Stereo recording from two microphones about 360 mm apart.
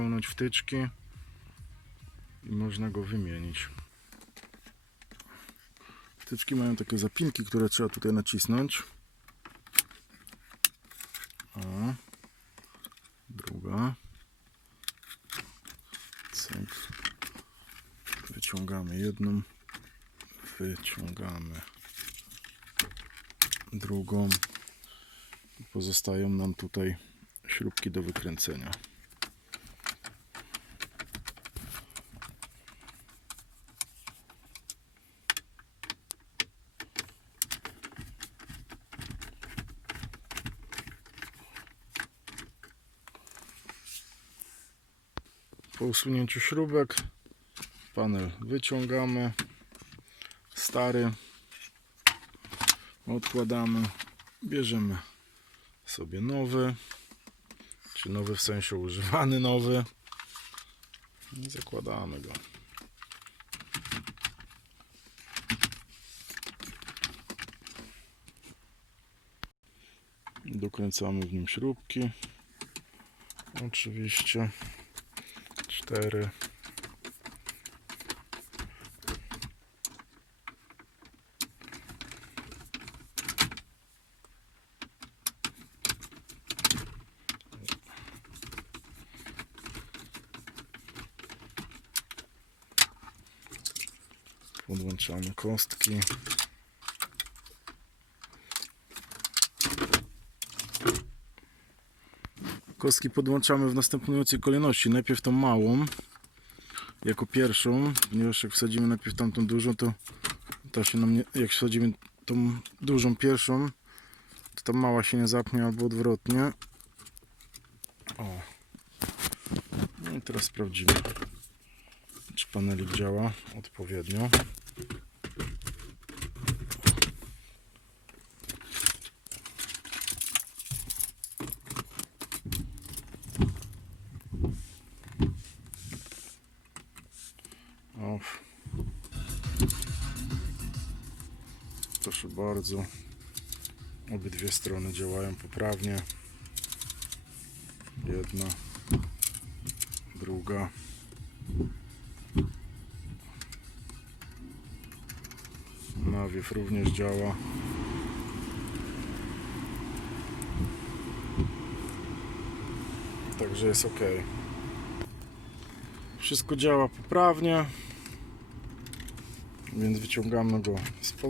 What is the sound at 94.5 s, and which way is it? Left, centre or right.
Speech, centre.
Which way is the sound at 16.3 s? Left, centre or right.
Centre.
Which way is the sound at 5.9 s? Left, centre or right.
Centre.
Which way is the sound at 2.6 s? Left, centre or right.
Centre.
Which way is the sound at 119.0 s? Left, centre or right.
Left.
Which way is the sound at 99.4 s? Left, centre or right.
Centre.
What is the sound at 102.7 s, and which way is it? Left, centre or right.
Speech, centre.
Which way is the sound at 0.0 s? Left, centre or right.
Centre.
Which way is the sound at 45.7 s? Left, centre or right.
Centre.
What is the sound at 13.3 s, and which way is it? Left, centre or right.
Tick, centre.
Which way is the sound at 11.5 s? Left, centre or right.
Centre.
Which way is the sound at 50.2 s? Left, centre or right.
Centre.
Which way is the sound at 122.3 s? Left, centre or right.
Centre.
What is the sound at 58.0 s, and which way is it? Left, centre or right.
Speech, centre.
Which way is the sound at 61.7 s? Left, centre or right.
Centre.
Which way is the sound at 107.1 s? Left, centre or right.
Centre.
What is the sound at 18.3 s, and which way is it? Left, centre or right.
Speech, centre.